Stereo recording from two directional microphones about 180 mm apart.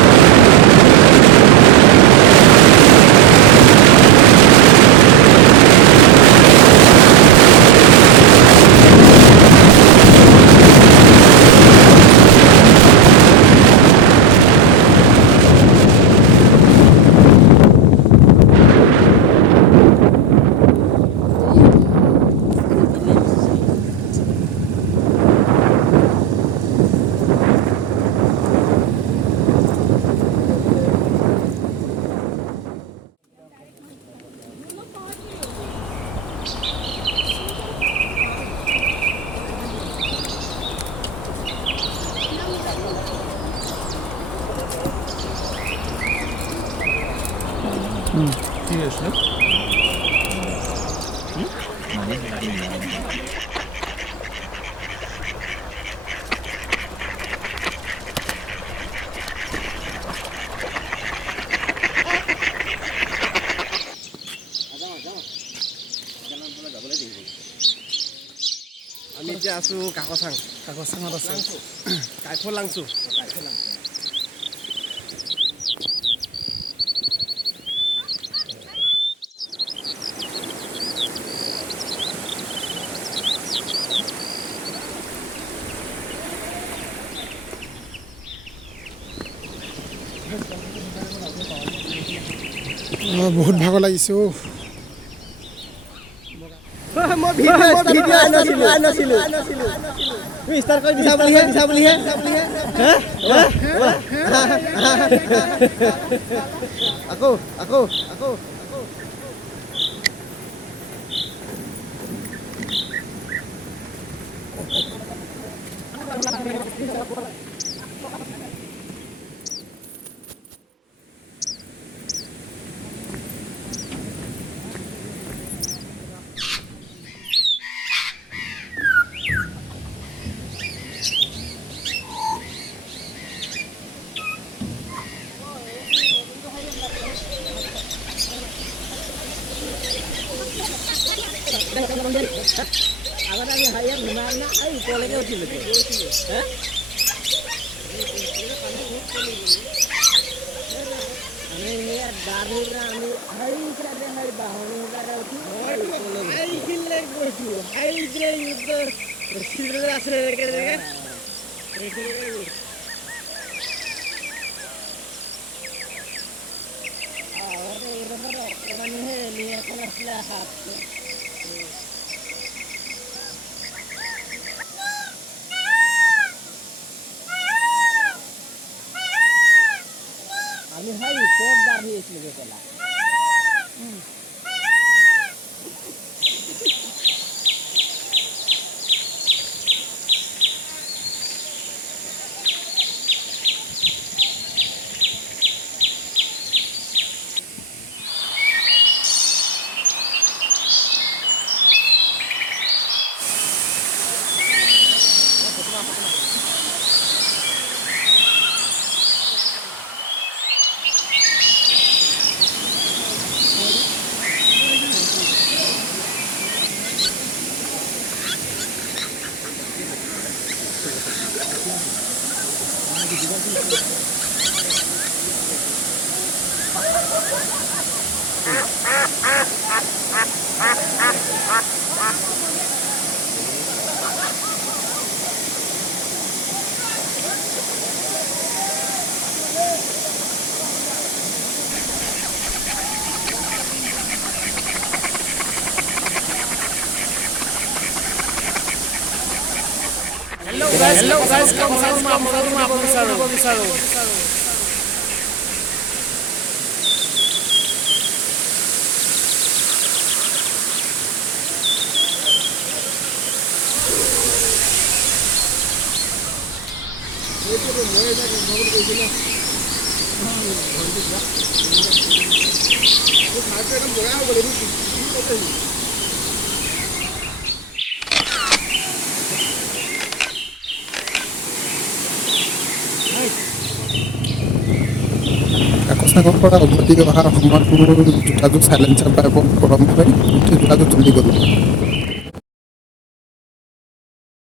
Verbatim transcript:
Czujesz, nie? আমি এতিয়া আছো কাকচাং কাকচাঙত আছো কাইফল লাংচু কাইফল লাংচু বহুত ভাগৰ লাগিছে ও মই ভিডিঅ' ভিডিঅ' আনিছিলো আনিছিলো তুমি ষ্টাৰ্ট কৰি দিছা বুলি হে দিছা বুলি হে আকৌ আকৌ আকৌ Agak lagi hayat mana? Ayo polanya udah lebih. Hah? Ane ini dari rame. Hari kita hari bahu kita udah. Hari kita berju. Hari kita itu presiden asal kita kan? Presiden. Ah, orang orang orang ini lihat kelas lahat. Ini hari kodar ni isliye kala. Hello guys, kamu sama aku sama aku bisa lu, bisa lu. Itu tuh mulai dari nomor tujuh lah. Itu harga kan berapa boleh rugi? Itu kan. কাকচাঙৰ পৰা উভতি অহাৰ সময়ত মোৰ জোতাযোৰ challenger পাই বৰ গৰম হৈ জোতাযোৰ তুলি গ'লোঁ।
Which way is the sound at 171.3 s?
10° left (ahead or behind).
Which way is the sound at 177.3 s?
Centre (ahead or behind).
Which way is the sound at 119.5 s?
Centre (ahead or behind).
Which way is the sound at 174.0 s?
5° left (ahead or behind).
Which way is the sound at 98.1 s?
30° left (ahead or behind).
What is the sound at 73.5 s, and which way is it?
Bird vocalization, centre (ahead or behind).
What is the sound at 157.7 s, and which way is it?
Speech, 40° left (ahead or behind).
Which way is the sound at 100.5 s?
25° left (ahead or behind).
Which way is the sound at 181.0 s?
Centre (ahead or behind).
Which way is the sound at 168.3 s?
40° right (ahead or behind).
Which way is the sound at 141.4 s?
Centre (ahead or behind).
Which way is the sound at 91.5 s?
Centre (ahead or behind).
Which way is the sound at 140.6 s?
Centre (ahead or behind).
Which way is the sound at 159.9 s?
35° left (ahead or behind).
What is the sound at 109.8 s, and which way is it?
Mouse, centre (ahead or behind).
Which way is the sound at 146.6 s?
Centre (ahead or behind).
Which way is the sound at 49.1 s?
Centre (ahead or behind).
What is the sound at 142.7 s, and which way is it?
Bird, centre (ahead or behind).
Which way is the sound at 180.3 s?
Centre (ahead or behind).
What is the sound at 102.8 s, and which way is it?
A man's voice, 35° left (ahead or behind).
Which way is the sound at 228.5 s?
15° left (ahead or behind).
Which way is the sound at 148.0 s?
Centre (ahead or behind).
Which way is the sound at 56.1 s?
Centre (ahead or behind).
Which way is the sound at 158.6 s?
10° left (ahead or behind).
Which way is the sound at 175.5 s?
Centre (ahead or behind).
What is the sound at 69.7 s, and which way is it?
Speech, centre (ahead or behind).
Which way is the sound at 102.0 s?
25° left (ahead or behind).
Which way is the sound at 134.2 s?
Centre (ahead or behind).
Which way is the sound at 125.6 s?
Centre (ahead or behind).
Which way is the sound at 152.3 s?
35° right (ahead or behind).